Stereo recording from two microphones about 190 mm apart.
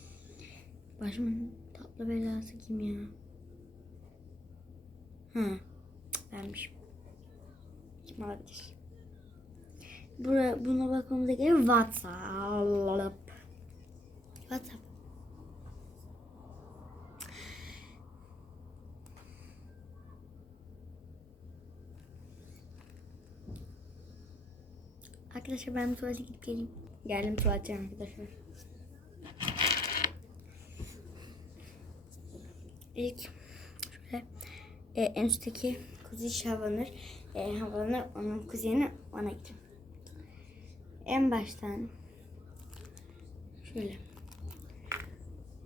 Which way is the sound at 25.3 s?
5° right (ahead or behind).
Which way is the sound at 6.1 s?
5° right (ahead or behind).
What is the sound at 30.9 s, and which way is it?
Wheeze, 20° right (ahead or behind).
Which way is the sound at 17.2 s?
Centre (ahead or behind).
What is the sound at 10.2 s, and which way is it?
A woman's voice, centre (ahead or behind).